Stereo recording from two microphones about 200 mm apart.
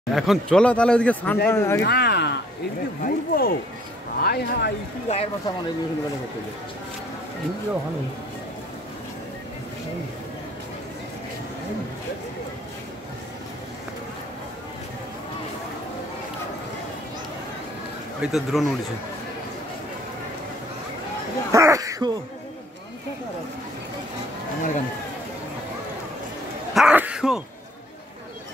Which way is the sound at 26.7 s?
5° right (ahead or behind).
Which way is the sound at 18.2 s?
Centre (ahead or behind).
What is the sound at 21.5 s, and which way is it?
Cat, 15° right (ahead or behind).